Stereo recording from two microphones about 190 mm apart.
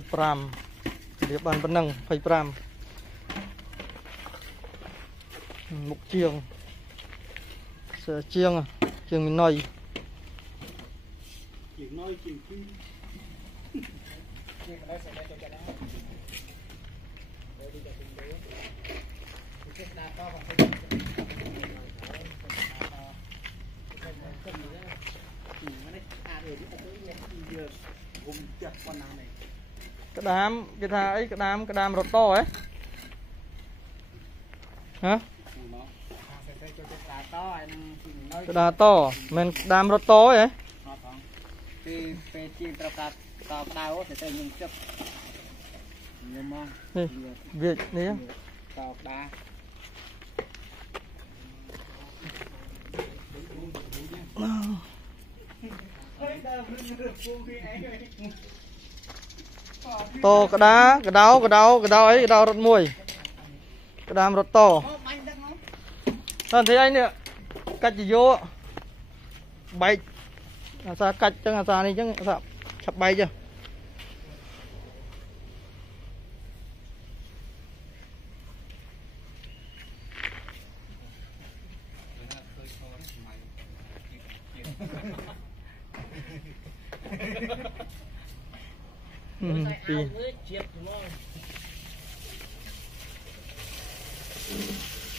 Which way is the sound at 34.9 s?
5° right (ahead or behind).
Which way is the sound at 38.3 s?
5° right (ahead or behind).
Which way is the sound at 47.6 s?
10° right (ahead or behind).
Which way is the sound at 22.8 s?
25° right (ahead or behind).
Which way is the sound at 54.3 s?
15° right (ahead or behind).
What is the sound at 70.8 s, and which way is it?
Speech, 5° right (ahead or behind).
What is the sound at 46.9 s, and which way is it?
Speech, 5° right (ahead or behind).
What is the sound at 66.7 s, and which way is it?
Speech, 5° right (ahead or behind).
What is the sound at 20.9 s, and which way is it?
Typing, 60° right (ahead or behind).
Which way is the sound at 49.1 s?
35° left (ahead or behind).